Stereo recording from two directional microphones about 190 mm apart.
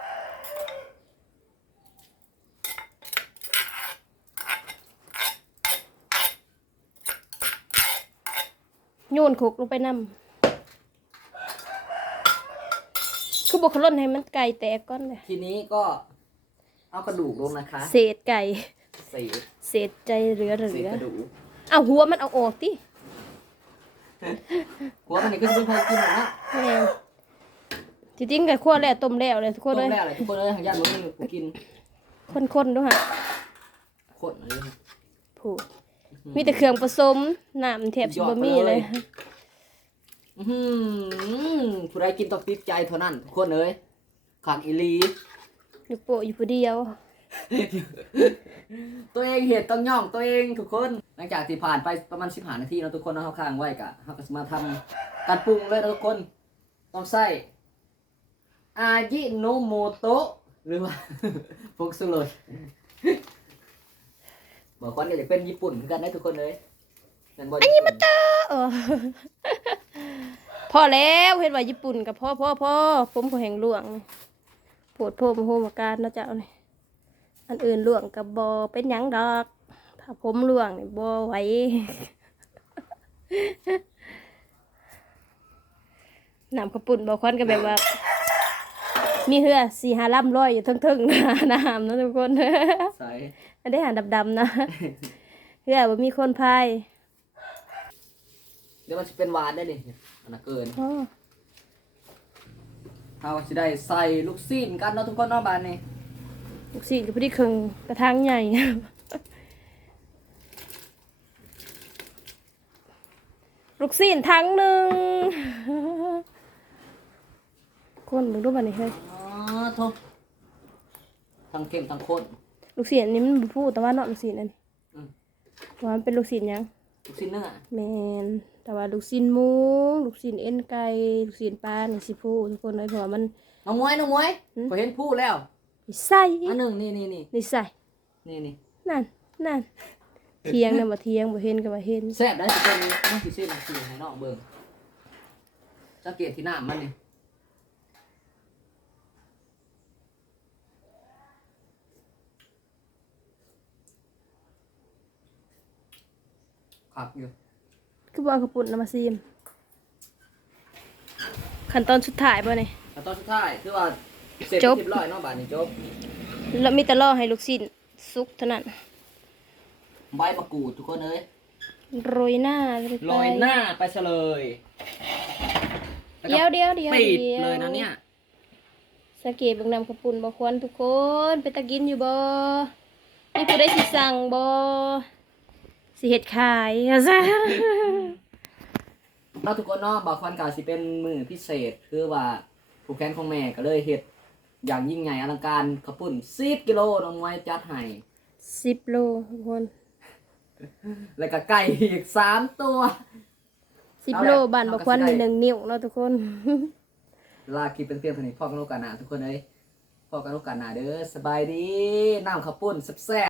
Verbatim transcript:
โยนคุกลงไปนำคือบกขล่นให้มันไก่แตกก้อนเลยทีนี้ก็เอากระดูกลงนะคะเศษไก่เศษเศษใจเหลือเหลือเอาหัวมันเอาออกดิหัวมันนี่ก็จะเป็นพายกินหรอนะจริงๆไก่ขั้วแล้วต้มแล้วเลยทุกคนเลยต้มแล้วเลยทุกคนเลยทางญาติมันไม่กินคนๆด้วยค่ะคนเลยผูกมีแต่เครื่องผสมน้ำแทบจะบะหมี่เลยผู้ใดกินต้องติดใจเท่านั้นทุกคนเลยขังอีลีอยู่โปะอยู่ผู้เดียวตัวเองเหตุต้องย่องตัวเองทุกคนหลังจากที่ผ่านไปประมาณสิบห้านาทีเราทุกคนเราค้างไว้กะเราก็มาทำการปรุงเลยทุกคนต้องใส่อาจิโนโมโตะหรือว่าพวกสุโรสบอกก่อนก็จะเป็นญี่ปุ่นกันได้ทุกคนเลยอันนี้มาเตอพอแล้วเห็นว่าญี่ปุ่นกับพ่อพ่อพ่อผมผู้แห่งหลวงโผดโพมโฮมการนะเจ้าเนี่ยอันอื่นหลวงกับบอเป็นยังดอกถ้าผมหลวงเนี่ยบอไว้น้ำกระปุ่นบอกควันก็แบบว่ามีเหือสี่ห้าลำร้อยอยู่ทั้งๆนะน้ำนะทุกคนใส่อันได้หาดำๆนะเหือว่ามีคนพายเดี๋ยวมันจะเป็นหวานได้ดิอันนั้นเกินเราจะได้ใส่ลูกซีนกันเนาะทุกคนเนาะบ้านนี้ลูกซีนกับพอดีครึ่งกระถางใหญ่ลูกซีนทั้งหนึ่งคนมึงรู้บ้านนี้เฮ้ยอ๋อทุกทั้งเข้มทั้งข้นลูกซีนนี้มันพูดแต่ว่าเนาะลูกซีนนั่นว่ามันเป็นลูกซีนยังลูกซีนเนื้อแมนแต่ว่าลูกซีนหมูลูกซีนเอ็นไก่ลูกซีนปลาในสิพูทุกคนเลยเพราะมันน้องมวยน้องมวยพอเห็นพูดแล้วนี่ใส่อันหนึ่งนี่นี่นี่นี่ใส่นี่นี่นั่นนั่นเทียงนะมาเทียงมาเห็นกับมาเห็นแซ่บได้ทุกคนมันคือเส้นหนังสือให้น้องเบิ่งสังเกตที่หน้ามันนี่ขับอยู่คือบอกกระปุ่นนำมาซีมขั้นตอนสุดท้ายป่ะเนี่ยขั้นตอนสุดท้ายคือว่าเสร็จเรียบร้อยเนาะบาดนี้จบแล้วมีแต่ล่อให้ลูกชิ้นซุกเท่านั้นใบมะกรูดทุกคนเลยโรยหน้าโรยหน้าไปซะเลยเดี๋ยวเดี๋ยวเดี๋ยวปิดเลยนะเนี่ยสเก็ตบางนำกระปุ่นบะควันทุกคนไปตะกินอยู่บ่นี่ผู้ได้สิสั่งบ่สิเห็ดขายเราทุกคนเนาะบอกควันกาสิเป็นมือพิเศษคือว่าผูกแขนของแม่ก็เลยเห็ดอย่างยิ่งใหญ่อลังการกระปุ่นสิบกิโลน้องไว้จัดให้สิบโลทุกคนแล้วก็ไก่อีกสามตัวสิบโลบานบอกควันมีหนึ่งนิ้วเนาะทุกคนลาคิดเป็นเพียงเท่านี้พ่อกันโอกาสหนาทุกคนเลยพ่อกันโอกาสหนาเด้อสบายดีน้ำกระปุ่นแซ่บ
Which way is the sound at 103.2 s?
5° left (ahead or behind).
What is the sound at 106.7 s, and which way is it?
A woman's voice, 10° right (ahead or behind).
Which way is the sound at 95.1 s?
10° right (ahead or behind).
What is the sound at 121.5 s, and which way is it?
Speech, 30° left (ahead or behind).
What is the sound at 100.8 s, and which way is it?
Speech, 15° right (ahead or behind).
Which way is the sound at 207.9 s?
Centre (ahead or behind).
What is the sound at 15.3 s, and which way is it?
Speech, 30° left (ahead or behind).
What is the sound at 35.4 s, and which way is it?
A woman's voice, centre (ahead or behind).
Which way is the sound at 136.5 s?
15° left (ahead or behind).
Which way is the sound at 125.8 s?
15° right (ahead or behind).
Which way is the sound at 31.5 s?
5° left (ahead or behind).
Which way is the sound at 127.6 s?
15° right (ahead or behind).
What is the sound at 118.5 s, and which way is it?
Speech, 10° right (ahead or behind).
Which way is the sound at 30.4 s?
30° left (ahead or behind).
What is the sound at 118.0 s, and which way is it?
Speech, 15° right (ahead or behind).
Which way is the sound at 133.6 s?
15° left (ahead or behind).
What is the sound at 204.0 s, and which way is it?
A woman's voice, 20° right (ahead or behind).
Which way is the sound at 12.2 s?
25° left (ahead or behind).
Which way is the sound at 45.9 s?
5° right (ahead or behind).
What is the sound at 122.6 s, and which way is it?
Speech, 10° right (ahead or behind).